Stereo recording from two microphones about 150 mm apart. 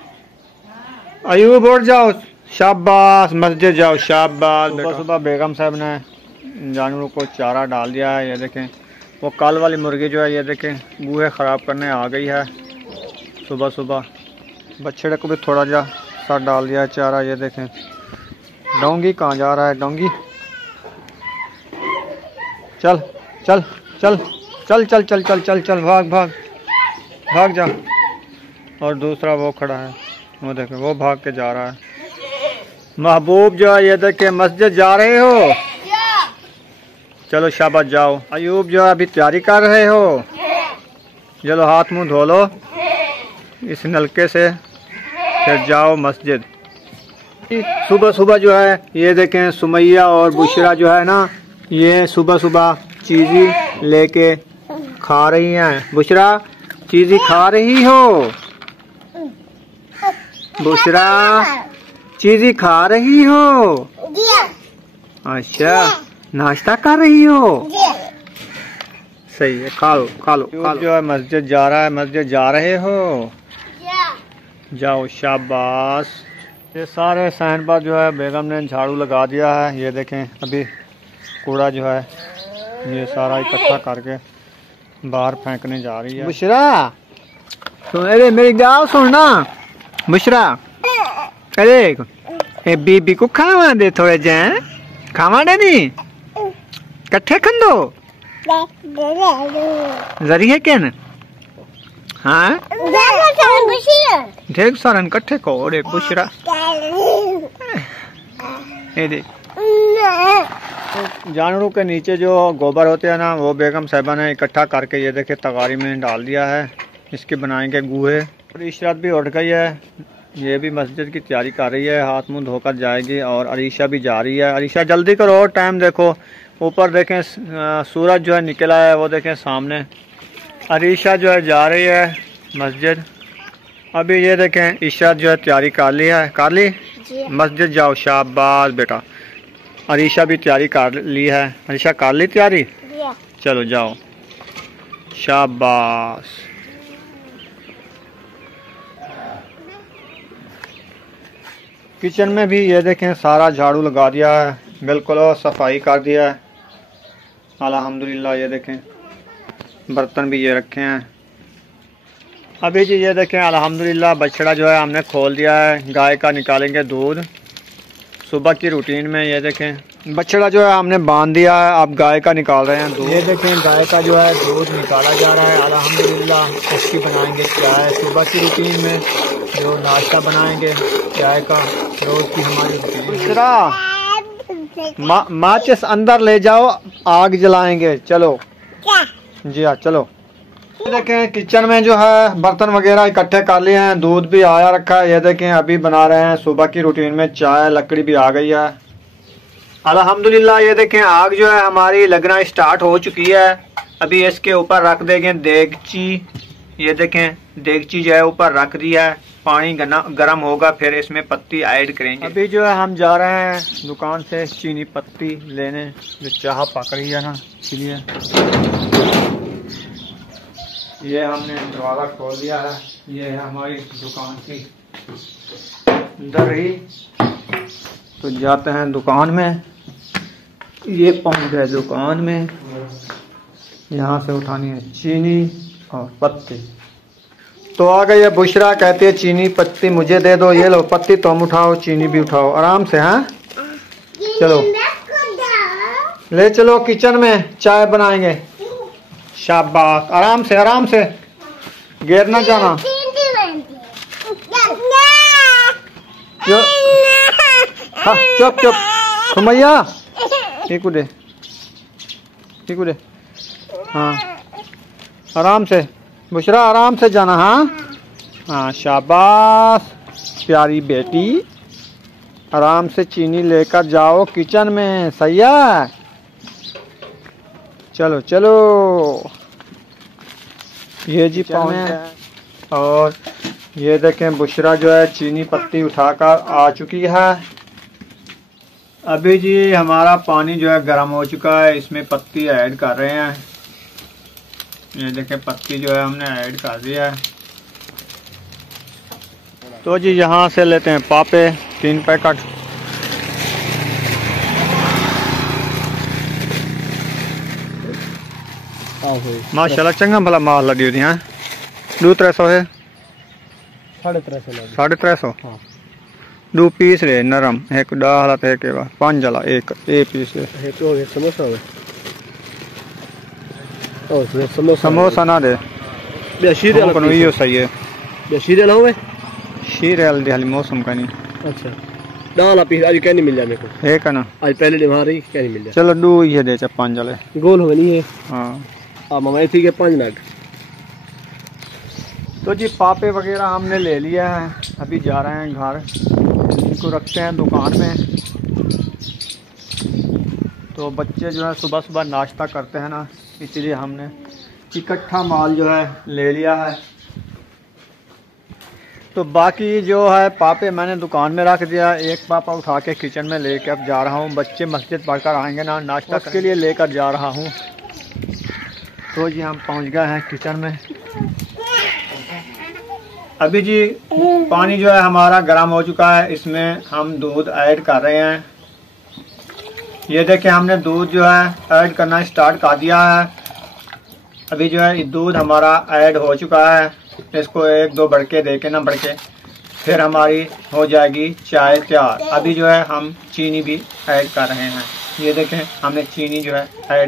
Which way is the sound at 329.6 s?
20° left (ahead or behind).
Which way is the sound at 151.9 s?
Centre (ahead or behind).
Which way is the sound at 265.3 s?
5° left (ahead or behind).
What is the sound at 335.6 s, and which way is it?
Speech, 20° left (ahead or behind).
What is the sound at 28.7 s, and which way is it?
Speech, 5° right (ahead or behind).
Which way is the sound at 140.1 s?
5° left (ahead or behind).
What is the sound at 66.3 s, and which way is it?
Speech, 10° left (ahead or behind).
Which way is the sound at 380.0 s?
5° left (ahead or behind).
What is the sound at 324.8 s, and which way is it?
Speech, 25° left (ahead or behind).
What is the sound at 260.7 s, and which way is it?
Speech, 10° left (ahead or behind).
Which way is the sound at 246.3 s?
5° left (ahead or behind).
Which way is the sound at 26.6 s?
45° right (ahead or behind).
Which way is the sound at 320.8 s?
60° left (ahead or behind).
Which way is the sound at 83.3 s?
30° right (ahead or behind).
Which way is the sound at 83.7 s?
Centre (ahead or behind).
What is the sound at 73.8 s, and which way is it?
Children playing, 5° left (ahead or behind).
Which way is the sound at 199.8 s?
5° right (ahead or behind).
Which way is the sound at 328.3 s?
65° left (ahead or behind).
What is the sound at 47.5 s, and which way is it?
Speech, 10° left (ahead or behind).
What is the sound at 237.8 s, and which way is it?
Speech, centre (ahead or behind).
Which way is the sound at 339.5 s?
90° left.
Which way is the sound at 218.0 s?
30° left (ahead or behind).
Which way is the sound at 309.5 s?
Centre (ahead or behind).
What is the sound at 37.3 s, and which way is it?
Speech, centre (ahead or behind).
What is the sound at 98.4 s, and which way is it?
Speech, 10° left (ahead or behind).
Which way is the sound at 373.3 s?
5° left (ahead or behind).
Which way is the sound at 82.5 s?
25° right (ahead or behind).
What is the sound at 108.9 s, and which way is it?
Speech, 5° left (ahead or behind).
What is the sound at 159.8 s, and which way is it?
Speech, centre (ahead or behind).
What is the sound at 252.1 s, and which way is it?
Speech, 5° left (ahead or behind).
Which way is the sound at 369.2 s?
10° right (ahead or behind).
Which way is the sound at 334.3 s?
90° left.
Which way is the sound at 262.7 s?
10° left (ahead or behind).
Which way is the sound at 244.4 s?
10° left (ahead or behind).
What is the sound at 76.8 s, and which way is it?
Speech, 10° right (ahead or behind).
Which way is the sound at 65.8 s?
25° left (ahead or behind).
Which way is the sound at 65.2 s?
10° left (ahead or behind).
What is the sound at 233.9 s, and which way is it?
Speech, 15° right (ahead or behind).